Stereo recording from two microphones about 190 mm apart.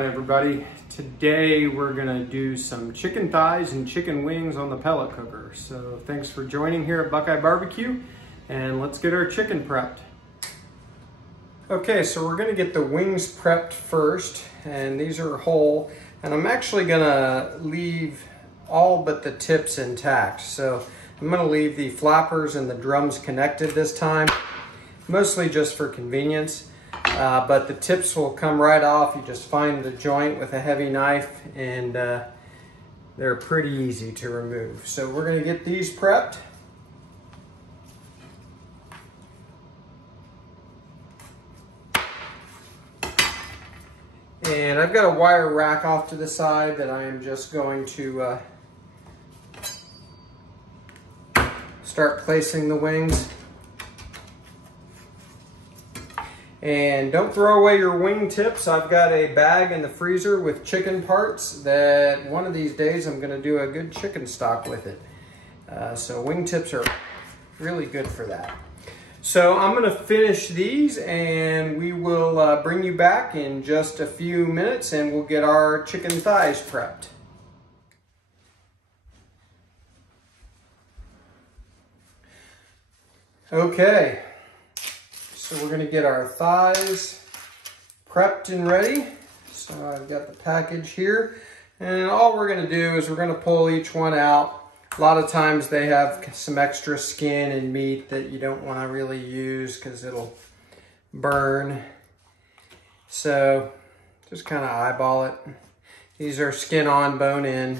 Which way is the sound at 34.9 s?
15° right (ahead or behind).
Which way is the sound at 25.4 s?
10° right (ahead or behind).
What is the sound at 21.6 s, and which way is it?
Speech, 5° right (ahead or behind).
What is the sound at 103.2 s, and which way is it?
Speech, 5° right (ahead or behind).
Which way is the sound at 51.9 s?
10° right (ahead or behind).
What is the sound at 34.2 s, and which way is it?
Speech, 5° left (ahead or behind).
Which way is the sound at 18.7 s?
5° right (ahead or behind).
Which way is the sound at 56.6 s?
5° right (ahead or behind).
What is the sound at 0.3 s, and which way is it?
Speech, 15° right (ahead or behind).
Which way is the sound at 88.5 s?
20° right (ahead or behind).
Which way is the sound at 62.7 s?
10° right (ahead or behind).